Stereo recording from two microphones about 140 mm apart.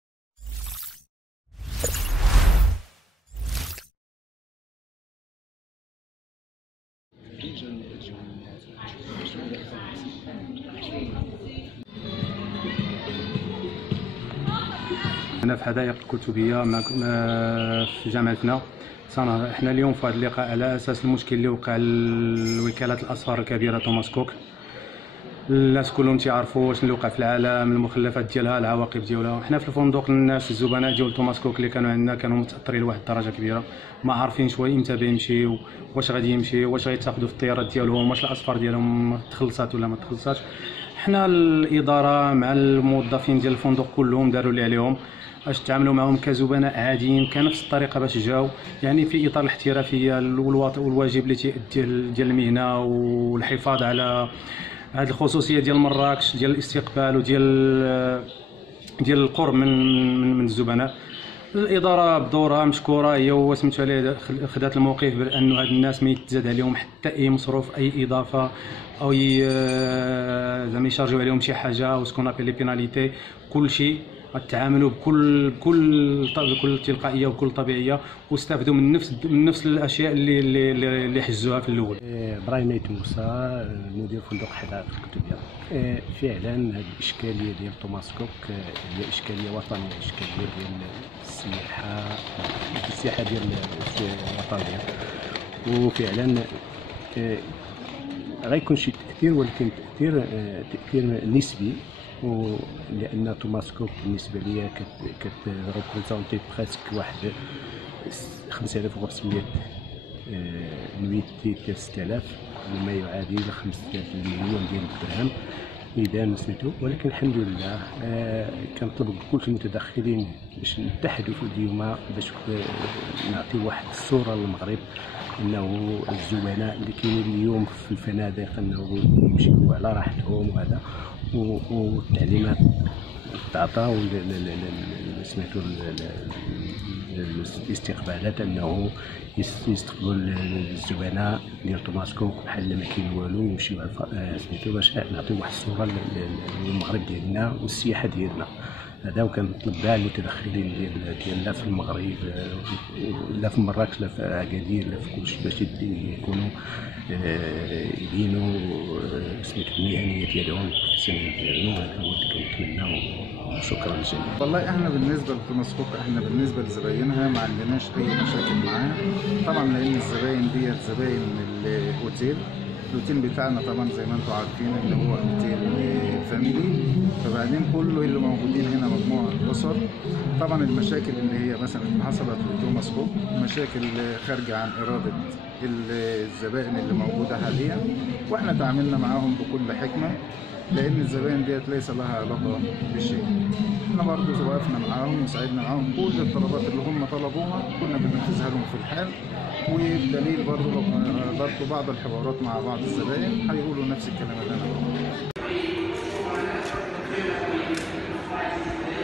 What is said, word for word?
هنا في حدائق الكتبيه في جامعتنا. احنا اليوم في هذا اللقاء على اساس المشكل اللي وقع لوكاله الاسفار الكبيره توماس كوك. الناس كلهم تيعرفوا شنو اللي وقع في العالم، المخلفات ديالها، العواقب ديالها. حنا في الفندق الناس الزبناء ديال توماس كوك اللي كانوا عندنا كانوا متاثرين لواحد الدرجه كبيره، ما عارفين شويه امتى بيمشيو، واش غادي يمشي، واش غيتاخذوا في الطيارات ديالهم، واش الاسفار ديالهم تخلصات ولا ما تخلصاتش. حنا الاداره مع الموظفين ديال الفندق كلهم داروا اللي عليهم باش تعاملوا معهم كزبناء عاديين كنفس الطريقه باش جاوا، يعني في اطار الاحترافيه والواجب اللي تيأديه ديال المهنه والحفاظ على هذه الخصوصيه ديال مراكش ديال الاستقبال وديال ديال القرب من من, من الزبناء. الاداره بدورها مشكوره، هي وسميتو عليه خدات الموقف بانه هاد الناس ما يتزاد عليهم حتى اي مصروف، اي اضافه او زعما يشارجوا عليهم شي حاجه او سكون ابل لي بيناليتي. كل شيء تعاملوا بكل بكل بكل تلقائيه وبكل طبيعيه، واستافدوا من نفس من نفس الاشياء اللي اللي اللي حجزوها في الاول. ابراهيم عيد موسى، مدير فندق حدائق الكتبيه. فعلا هذه الاشكاليه ديال توماس كوك هي اشكاليه وطنيه، اشكاليه ديال السياحه السياحه ديال الوطنيه، وفعلا غيكون شي تاثير، ولكن تاثير تاثير نسبي، ولان توماس كوك بالنسبه ليا كتريبريزونتي بريسك واحد خمسة آلاف وخمسمائة نويتي ديال ستة آلاف، وما يعادل خمسة مليون ديال الدرهم اذا سميتو. ولكن الحمد لله كنطلب كل المتدخلين باش نتحدوا اليوم باش نعطيو واحد الصوره للمغرب انه الزملاء اللي كاينين اليوم في الفنادق انه يمشيو على راحتهم، وهذا والتعليمات تعطاو سميتو الاستقبالات انه يستقبلوا الزبناء ديال توماس كوك بحال ما كاين والو، يمشيو سميتو باش نعطيو واحد الصوره للمغرب ديالنا والسياحه ديالنا. هذا وكنطلب كاع المتدخلين ديال ديال لا في المغرب لا في مراكش لا في اكادير لا في كلشي باش يكونوا يدينوا سميتو المهنيه ديالهم البروفيسيونيل ديالهم. هذا هو اللي كنتمناو، وشكرا للجميع. والله احنا بالنسبه لتوماس كوك، احنا بالنسبه لزباينها ما عندناش اي مشاكل معاها طبعا، لان الزباين ديت زباين الاوتيل. الاوتيل بتاعنا طبعا زي ما انتم عارفين اللي هو اوتيل فاميلي، فبعدين كله اللي موجودين هنا مجموعه اسر. طبعا المشاكل اللي هي مثلا حصلت لتوماس كوك مشاكل خارجه عن اراده الزبائن اللي موجوده حاليا، واحنا تعاملنا معاهم بكل حكمه، لان الزبائن ديت ليس لها علاقه بشيء. احنا برضه وقفنا معاهم وساعدنا معاهم، كل الطلبات اللي هم طلبوها كنا بننفذها لهم في الحال. والدليل برضه لو برضه بعض الحوارات مع بعض الزبائن هيقولوا نفس الكلام اللي انا بقوله.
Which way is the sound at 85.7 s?
15° right (ahead or behind).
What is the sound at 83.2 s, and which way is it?
Speech, 15° right (ahead or behind).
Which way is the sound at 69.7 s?
25° right (ahead or behind).